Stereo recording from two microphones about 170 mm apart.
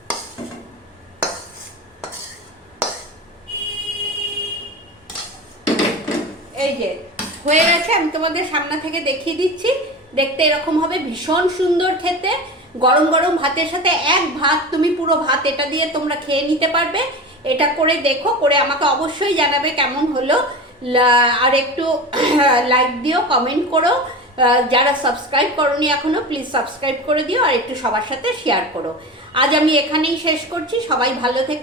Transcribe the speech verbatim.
এই যে হয়ে গেছে, আমি তোমাদের সামনে থেকে দেখিয়ে দিচ্ছি। দেখতে এরকম হবে, ভীষণ সুন্দর খেতে। গরম গরম ভাতের সাথে এক ভাত তুমি পুরো ভাত এটা দিয়ে তোমরা খেয়ে নিতে পারবে। এটা করে দেখো, করে আমাকে অবশ্যই জানাবে কেমন হলো। আর একটু লাইক দিও, কমেন্ট করো। যারা সাবস্ক্রাইব করোনি এখনো প্লিজ সাবস্ক্রাইব করে দিও, আর একটু সবার সাথে শেয়ার করো। আজ আমি এখানেই শেষ করছি। সবাই ভালো থেকো।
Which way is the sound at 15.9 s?
30° right (ahead or behind).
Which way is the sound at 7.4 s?
40° right (ahead or behind).